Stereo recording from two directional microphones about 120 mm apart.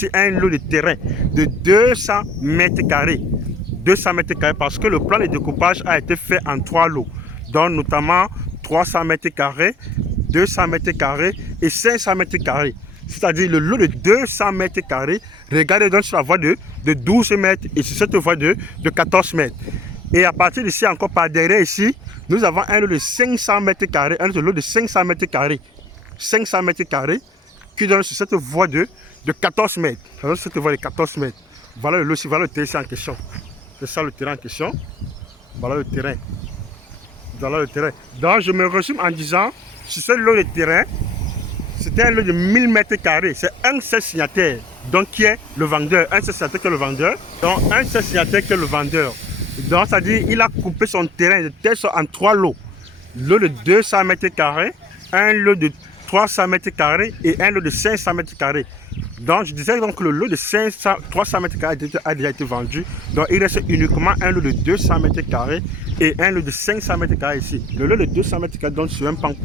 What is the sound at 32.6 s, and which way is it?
Speech, 15° right (ahead or behind).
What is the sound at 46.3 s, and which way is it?
Speech, 20° right (ahead or behind).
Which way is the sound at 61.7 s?
30° right (ahead or behind).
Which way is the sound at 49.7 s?
30° right (ahead or behind).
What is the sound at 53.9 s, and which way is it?
Speech, 25° right (ahead or behind).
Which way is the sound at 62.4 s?
20° right (ahead or behind).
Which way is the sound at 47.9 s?
Centre (ahead or behind).